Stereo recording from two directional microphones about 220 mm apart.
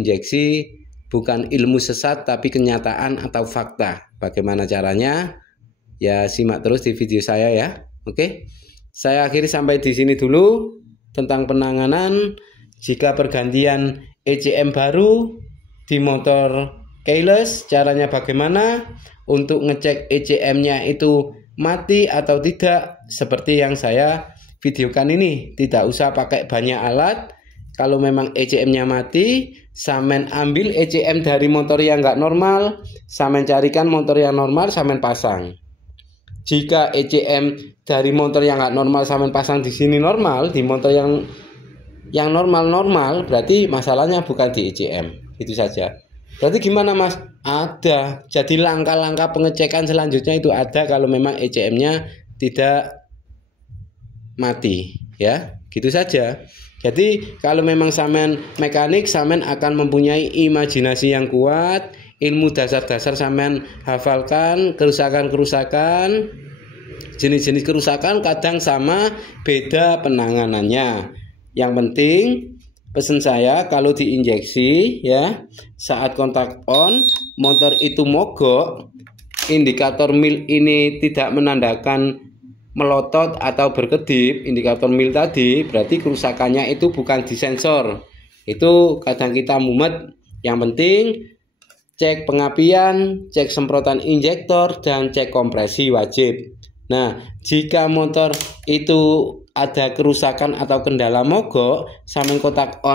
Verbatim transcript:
Injeksi bukan ilmu sesat tapi kenyataan atau fakta. Bagaimana caranya? Ya simak terus di video saya ya. Oke. Saya akhiri sampai di sini dulu tentang penanganan jika pergantian E C M baru di motor keyless. Caranya bagaimana untuk ngecek E C M-nya itu mati atau tidak, seperti yang saya videokan ini. Tidak usah pakai banyak alat. Kalau memang E C M-nya mati, samen ambil E C M dari motor yang nggak normal, samen carikan motor yang normal, samen pasang. Jika E C M dari motor yang nggak normal samen pasang di sini normal, di motor yang yang normal-normal, berarti masalahnya bukan di E C M. Itu saja. Berarti gimana Mas? Ada. Jadi langkah-langkah pengecekan selanjutnya itu ada kalau memang E C M-nya tidak mati, ya. Gitu saja. Jadi kalau memang sampean mekanik, sampean akan mempunyai imajinasi yang kuat, ilmu dasar-dasar sampean hafalkan, kerusakan-kerusakan, jenis-jenis kerusakan kadang sama, beda penanganannya. Yang penting pesan saya kalau diinjeksi ya, saat kontak on, motor itu mogok, indikator mil ini tidak menandakan melotot atau berkedip, indikator mil tadi, berarti kerusakannya itu bukan di sensor. Itu kadang kita mumet. Yang penting cek pengapian, cek semprotan injektor, dan cek kompresi wajib. Nah, jika motor itu ada kerusakan atau kendala mogok, sampai kontak on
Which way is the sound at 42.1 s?
25° left (ahead or behind).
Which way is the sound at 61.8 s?
40° left (ahead or behind).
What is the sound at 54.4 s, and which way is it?
Speech, 40° left (ahead or behind).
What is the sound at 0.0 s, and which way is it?
Speech, 45° left (ahead or behind).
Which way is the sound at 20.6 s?
35° left (ahead or behind).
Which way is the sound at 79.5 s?
20° left (ahead or behind).